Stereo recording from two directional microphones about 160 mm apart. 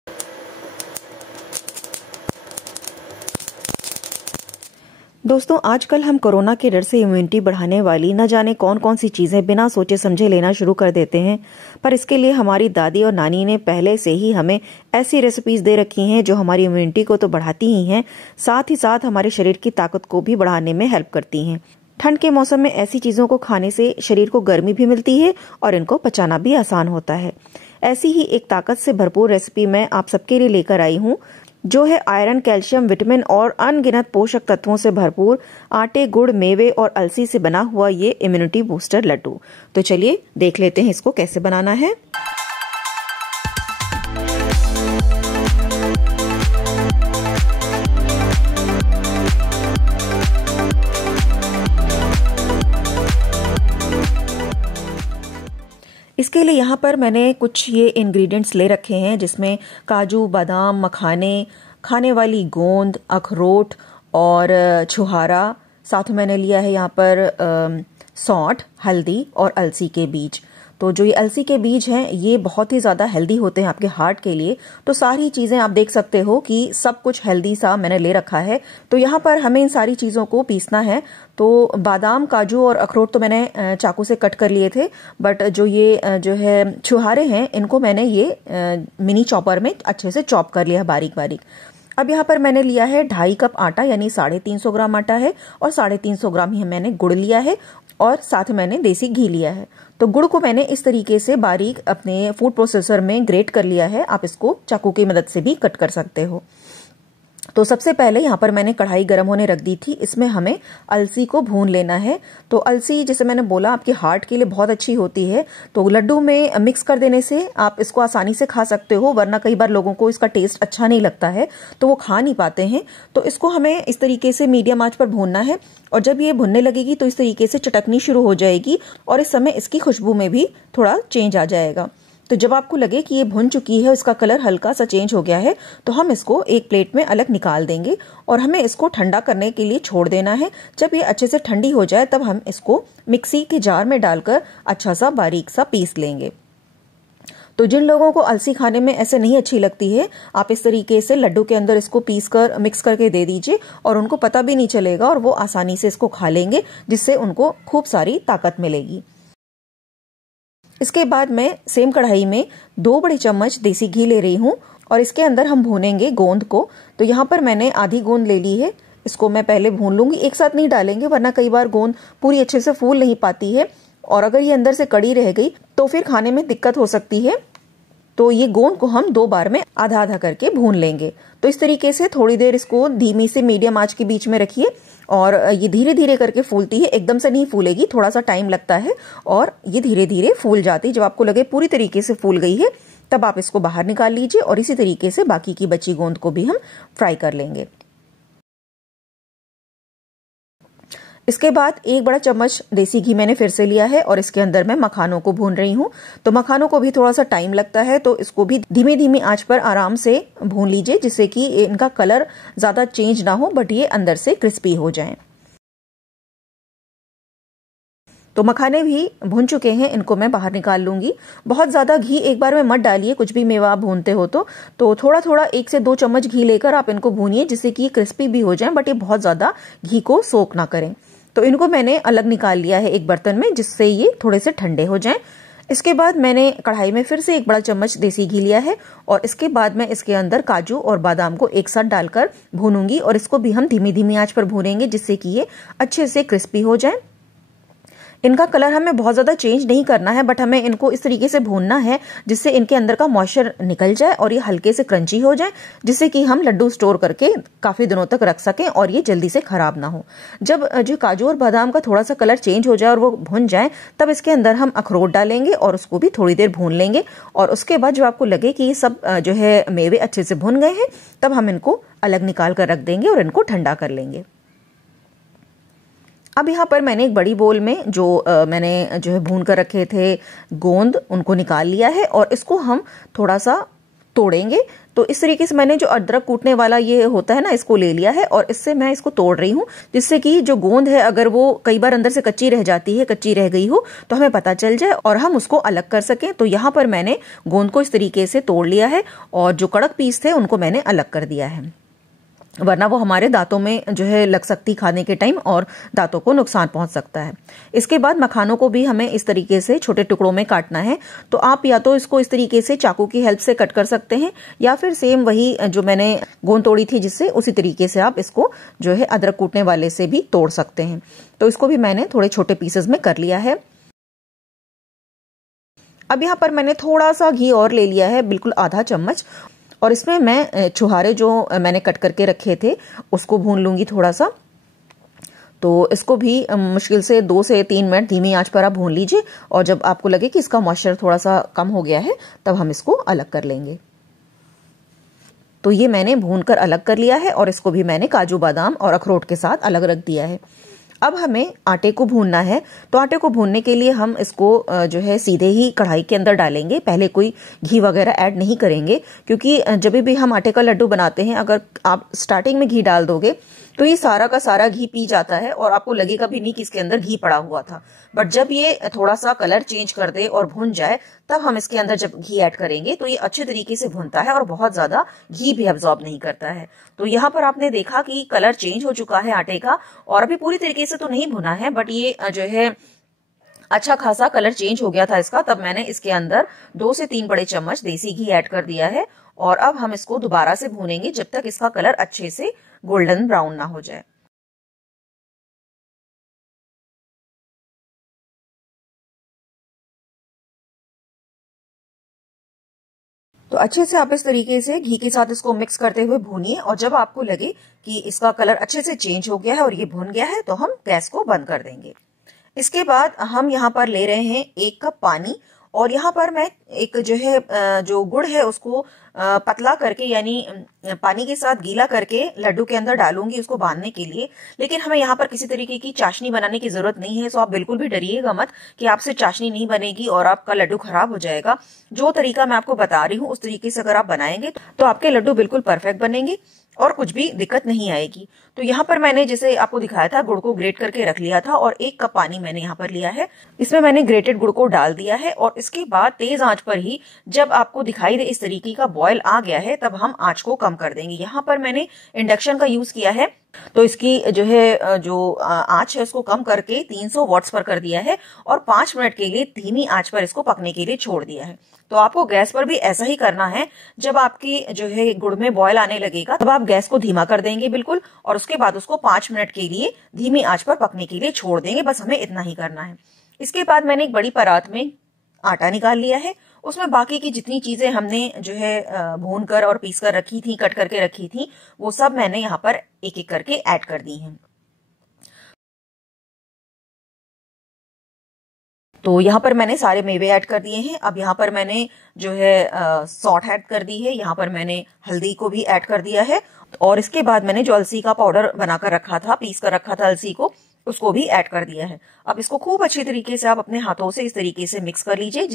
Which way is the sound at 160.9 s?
30° left (ahead or behind).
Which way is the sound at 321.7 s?
20° left (ahead or behind).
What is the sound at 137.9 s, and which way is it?
A woman's voice, 30° left (ahead or behind).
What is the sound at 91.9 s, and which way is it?
Speech, 30° left (ahead or behind).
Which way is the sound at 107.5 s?
25° left (ahead or behind).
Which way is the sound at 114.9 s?
20° left (ahead or behind).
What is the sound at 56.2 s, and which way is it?
Speech, 40° left (ahead or behind).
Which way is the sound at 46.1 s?
Centre (ahead or behind).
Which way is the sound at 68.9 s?
25° left (ahead or behind).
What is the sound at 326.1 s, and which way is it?
A woman's voice, 20° left (ahead or behind).